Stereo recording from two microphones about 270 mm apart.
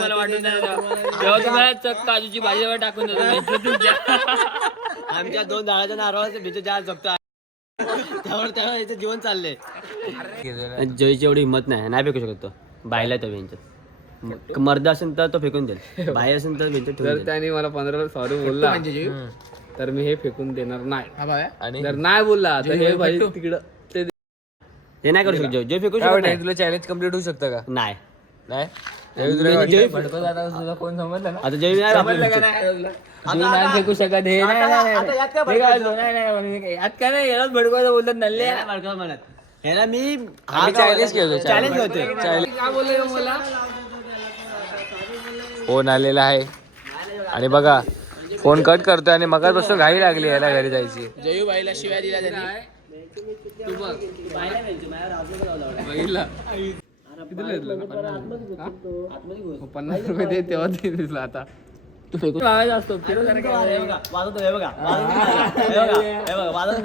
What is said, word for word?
मला वाटत नाही तेव्हा तुम्हाला चक काजूची भाजी टाकून देतो. आमच्या दोन झाडाच्या नारळाचं भीती चार जगतो त्यावर त्यावर याचं जीवन चाललंय. जयची एवढी हिंमत नाही नाही फेकू शकत तो. बायला तो यांच्यात मर्द असेल तर तो फेकून देईल, बाई असेल तर जर त्याने मला पंधरा सॉरी बोलला तर मी हे फेकून देणार नाही. आणि जर नाही बोलला तर हे भाई तिकडं ते नाही करू शकतो. जे फेकू शकतो तुला चॅलेंज कम्प्लीट होऊ शकतं का? नाही नाही कोण समजलं ना आता जय नाही फेकू शकत. हे यात काय नाही यालाच भडकवायचं बोलतात नल्ले भडकवा म्हणत. ह्याला मी चॅलेंज केलं चॅलेंज होते काय बोललो मला फोन आलेला आहे आणि बघा फोन कट करतोय आणि मगापासून घाई लागली याला घरी जायची. जयू बाईला शिव्या दिला त्यांनी. तू बघ पन्नास रुपये दे तेव्हा ते दिसलं. आता तू फेकून असतो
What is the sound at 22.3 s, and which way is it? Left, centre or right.
Speech, centre.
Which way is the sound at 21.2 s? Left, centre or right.
Left.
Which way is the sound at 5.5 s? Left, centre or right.
Centre.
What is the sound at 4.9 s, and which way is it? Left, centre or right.
Speech, left.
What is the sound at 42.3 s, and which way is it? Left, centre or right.
Speech, centre.